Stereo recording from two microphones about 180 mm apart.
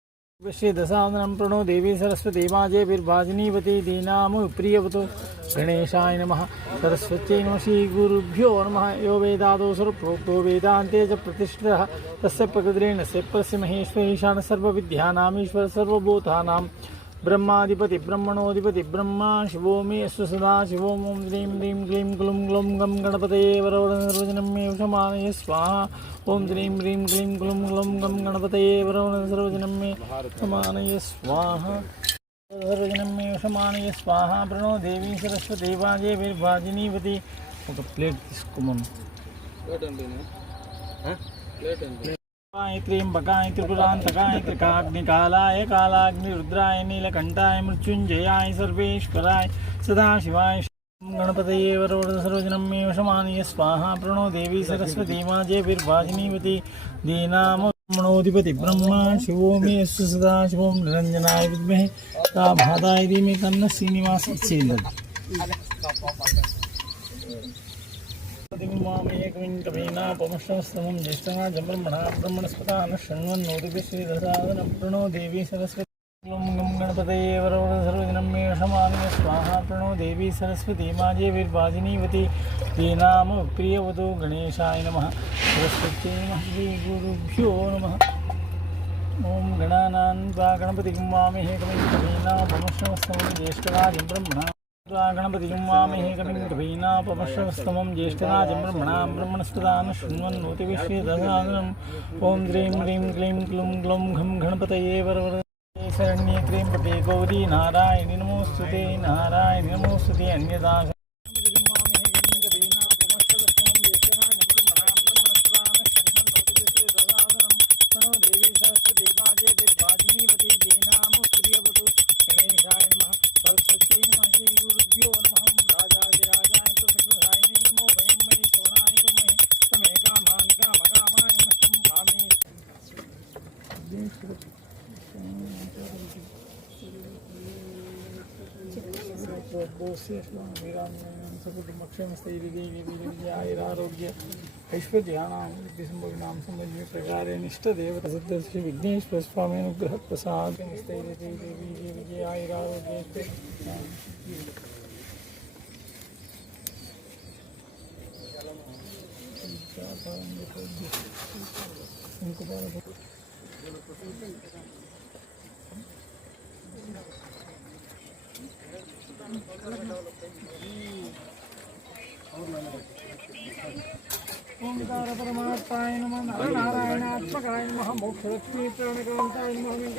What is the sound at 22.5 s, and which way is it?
Speech, 45° right (ahead or behind).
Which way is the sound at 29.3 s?
40° right (ahead or behind).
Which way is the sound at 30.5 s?
65° right (ahead or behind).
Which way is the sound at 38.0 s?
40° right (ahead or behind).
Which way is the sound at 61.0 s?
45° right (ahead or behind).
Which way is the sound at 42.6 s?
35° right (ahead or behind).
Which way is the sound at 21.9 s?
45° right (ahead or behind).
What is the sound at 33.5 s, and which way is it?
Speech, 40° right (ahead or behind).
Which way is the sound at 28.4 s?
50° right (ahead or behind).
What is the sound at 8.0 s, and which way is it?
A man's voice, 50° right (ahead or behind).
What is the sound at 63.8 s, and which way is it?
Speech, 55° right (ahead or behind).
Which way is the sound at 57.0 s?
35° right (ahead or behind).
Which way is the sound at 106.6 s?
40° right (ahead or behind).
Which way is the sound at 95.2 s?
30° right (ahead or behind).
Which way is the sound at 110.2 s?
45° right (ahead or behind).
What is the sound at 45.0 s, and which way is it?
Bird, 35° right (ahead or behind).